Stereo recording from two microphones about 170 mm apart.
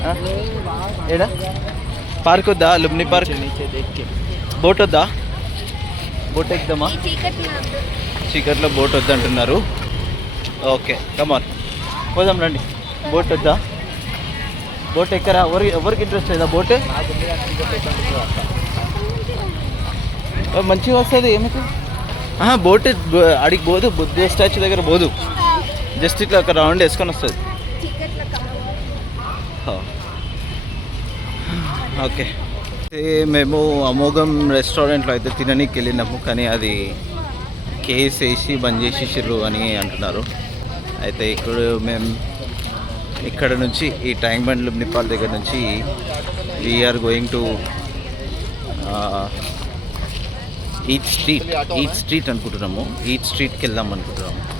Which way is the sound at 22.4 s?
5° left (ahead or behind).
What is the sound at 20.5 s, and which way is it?
Speech, 15° left (ahead or behind).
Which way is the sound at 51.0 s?
35° right (ahead or behind).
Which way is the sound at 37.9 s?
10° right (ahead or behind).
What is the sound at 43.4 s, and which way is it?
Speech, centre (ahead or behind).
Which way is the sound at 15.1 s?
Centre (ahead or behind).